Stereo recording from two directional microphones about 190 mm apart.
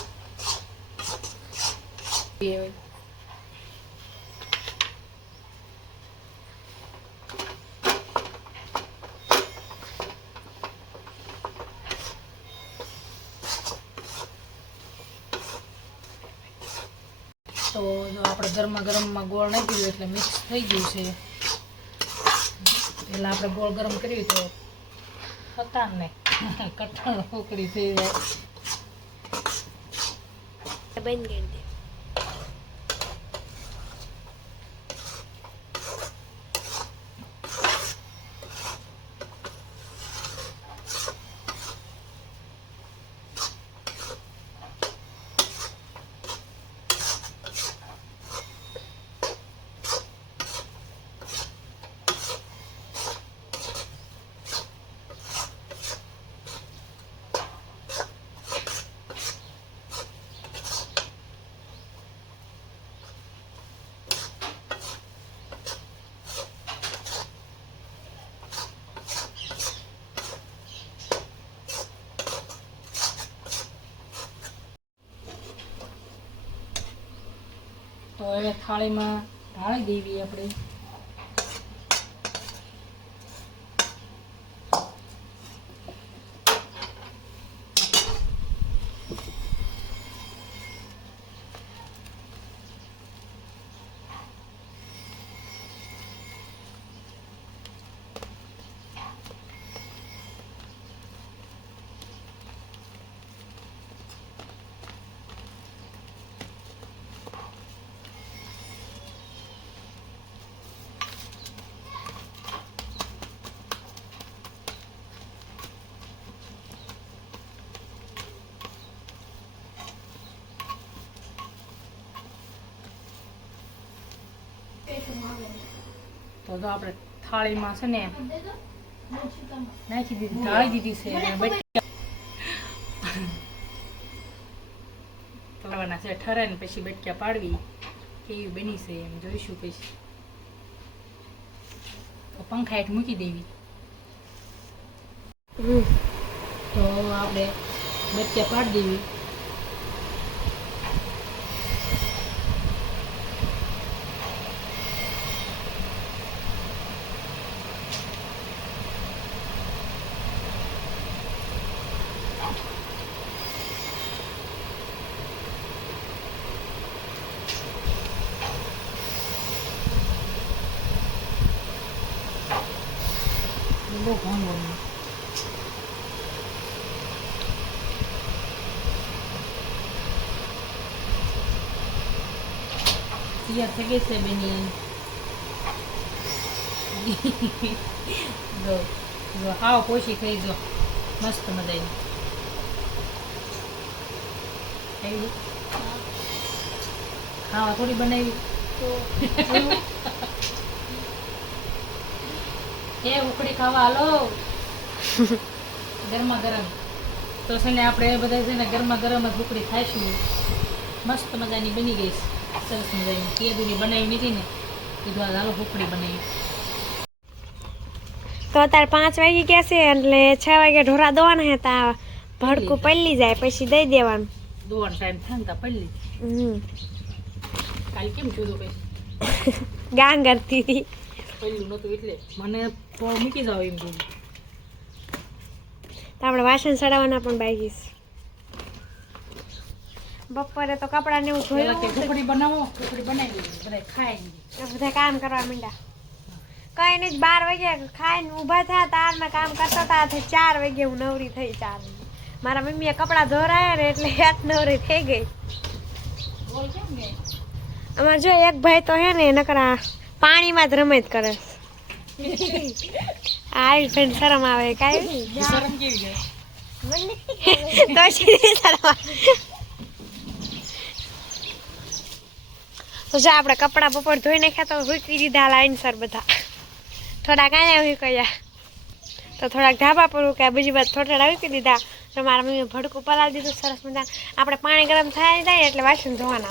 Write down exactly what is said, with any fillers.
તો આપણે ગરમા ગરમમાં ગોળ નાખી દીધો એટલે મિક્સ થઈ ગયું છે. પહેલાં આપણે ગોળ ગરમ કર્યું તો હતા ને કઠણ ઉકળી થઈ જાય. બંધ કરી દે. તો હવે થાળીમાં ઢાળી દેવી આપણે. તો આપણે થાળીમાં છે ને નાખી દીધી, ઢાળી દીધી છે. તળવાના છે ઠરે ને પછી બટક્યા પાડવી કેવી બની છે એમ જોઈશું. પછી તો પંખા હેઠ મૂકી દેવી. તો આપણે બટક્યા પાડી દેવી. બહુ ભાંગો તૈયાર થઈ ગઈ છે બેની. જો જો હાવ પોશી થઈ જો મસ્ત મજાની ખાવા થોડી બનાવી તો એ ઉકળી ખાવા હાલો ગરમા ગરમ. તો છે ને આપણે બધા છે ને ગરમા ગરમ જ ઉકળી ખાઈશું. મસ્ત મજાની બની ગઈ છે, સરસ મજાની. કેદુની બનાવી નથી ને કીધું આ હાલો ઉકળી બનાવી. તો અત્યારે પાંચ વાગી ગયા છે એટલે છ વાગે ઢોરા દોવાના હે તા ભડકું પલ્લી જાય પછી દઈ દેવાનું. દોવાનો ટાઈમ થાય ને તા પલ્લી. હમ કાલ કેમ જોયું પછી ગાં કરતી હતી પહેલું નહોતું એટલે મને પોળ મૂકી જાવ એમ જોયું. તો આપણે વાસણ સડાવવાના પણ બાકી છે. બપોરે તો કપડાં ને એવું ધોયું કે ખીચડી બનાવો, ખીચડી બનાવી બધા ખાઈ બધા કામ કરવા માંડ્યા. કઈ નહીં બાર વાગ્યા ખાઈને ઊભા થયા તારમાં કામ કરતા હતા તો ચાર વાગે હું નવરી થઈ. ચાર મારા મમ્મીએ કપડાં ધોરાયા ને એટલે આઠ નવરી થઈ ગઈ. અમારે જો એક ભાઈ તો હે ને નકરા પાણીમાં જ રમત કરે. આવી ફ્રેન્ડ શરમ આવે કાંઈ શરમ કેવી જાય તો શરમ. તો જો આપણે કપડાં બપોર ધોઈ નાખ્યા તો રૂકી દીધા લાઈનસર બધા. થોડાક આયા ઉકળ્યા તો થોડાક ધાબા પર ઉકળ્યા, બીજી બાદ થોડા ઉકી દીધા. તો મારા મમ્મીએ ભડકું પલાળી દીધું સરસ મજા. આપણે પાણી ગરમ થાય જાય એટલે વાસણ ધોવાના.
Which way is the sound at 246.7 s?
5° left (ahead or behind).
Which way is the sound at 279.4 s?
Centre (ahead or behind).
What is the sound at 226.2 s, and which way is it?
Speech, centre (ahead or behind).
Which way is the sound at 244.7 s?
Centre (ahead or behind).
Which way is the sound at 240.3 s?
5° left (ahead or behind).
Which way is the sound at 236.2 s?
Centre (ahead or behind).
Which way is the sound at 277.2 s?
10° left (ahead or behind).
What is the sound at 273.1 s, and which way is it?
Speech, 15° left (ahead or behind).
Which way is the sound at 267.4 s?
5° left (ahead or behind).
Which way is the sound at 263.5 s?
Centre (ahead or behind).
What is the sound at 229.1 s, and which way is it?
A woman's voice, 10° left (ahead or behind).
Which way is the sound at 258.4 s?
10° left (ahead or behind).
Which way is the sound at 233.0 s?
5° left (ahead or behind).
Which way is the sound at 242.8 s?
60° left (ahead or behind).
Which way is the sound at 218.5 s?
Centre (ahead or behind).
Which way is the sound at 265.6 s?
65° left (ahead or behind).